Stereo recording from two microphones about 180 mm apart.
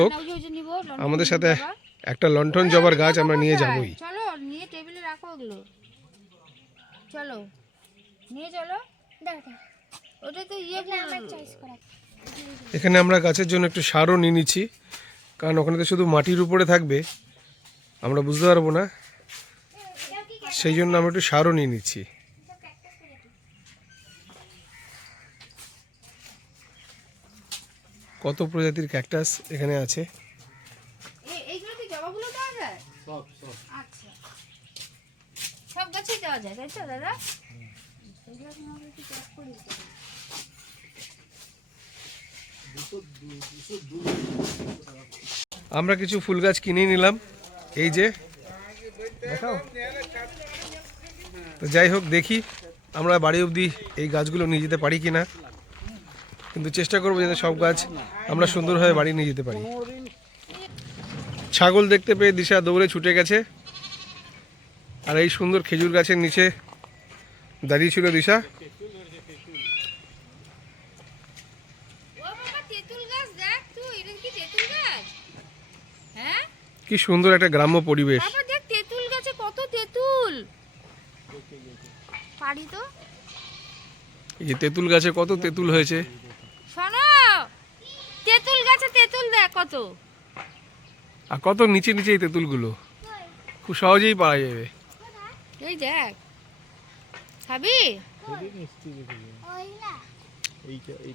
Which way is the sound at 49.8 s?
60° right (ahead or behind).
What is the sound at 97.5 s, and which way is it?
Speech, 40° right (ahead or behind).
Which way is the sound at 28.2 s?
5° right (ahead or behind).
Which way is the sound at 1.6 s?
10° left (ahead or behind).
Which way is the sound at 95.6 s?
45° right (ahead or behind).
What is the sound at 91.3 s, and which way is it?
Speech, 10° right (ahead or behind).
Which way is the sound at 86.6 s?
25° right (ahead or behind).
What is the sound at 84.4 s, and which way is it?
A man's voice, 5° right (ahead or behind).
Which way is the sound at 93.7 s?
5° right (ahead or behind).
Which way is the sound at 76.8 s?
15° right (ahead or behind).